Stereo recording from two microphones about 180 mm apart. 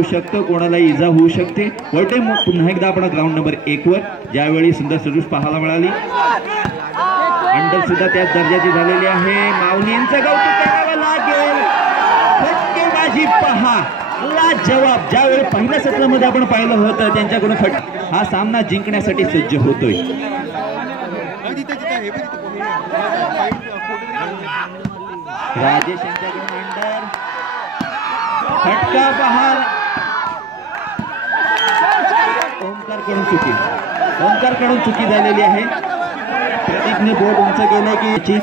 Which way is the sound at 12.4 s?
45° left (ahead or behind).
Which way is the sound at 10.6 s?
50° left (ahead or behind).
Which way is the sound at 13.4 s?
45° left (ahead or behind).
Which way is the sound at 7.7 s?
45° left (ahead or behind).